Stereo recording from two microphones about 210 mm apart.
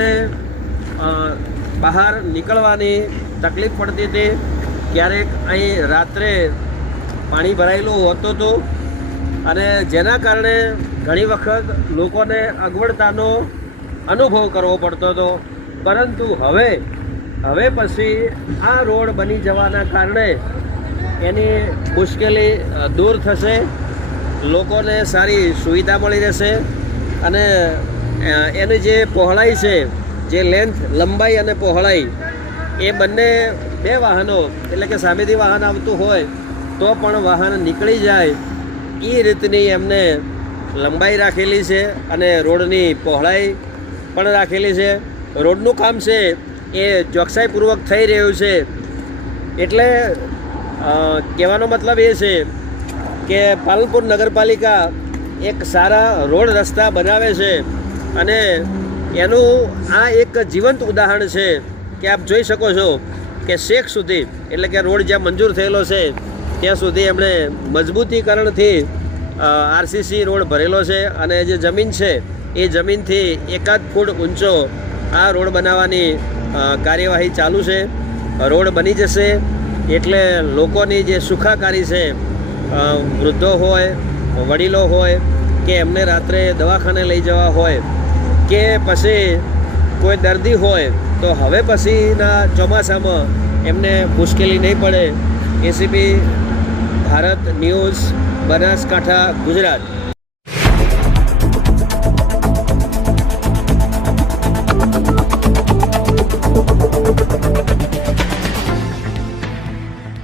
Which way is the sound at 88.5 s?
40° left (ahead or behind).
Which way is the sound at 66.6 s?
50° left (ahead or behind).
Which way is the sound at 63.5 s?
65° left (ahead or behind).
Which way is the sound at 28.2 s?
55° left (ahead or behind).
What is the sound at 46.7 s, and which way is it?
Speech, 60° left (ahead or behind).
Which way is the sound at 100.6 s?
Centre (ahead or behind).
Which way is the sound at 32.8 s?
65° left (ahead or behind).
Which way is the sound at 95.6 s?
45° left (ahead or behind).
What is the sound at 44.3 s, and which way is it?
Speech, 50° left (ahead or behind).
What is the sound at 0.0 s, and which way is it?
Vehicle, 75° left (ahead or behind).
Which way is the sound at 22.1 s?
60° left (ahead or behind).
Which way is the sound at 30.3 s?
50° left (ahead or behind).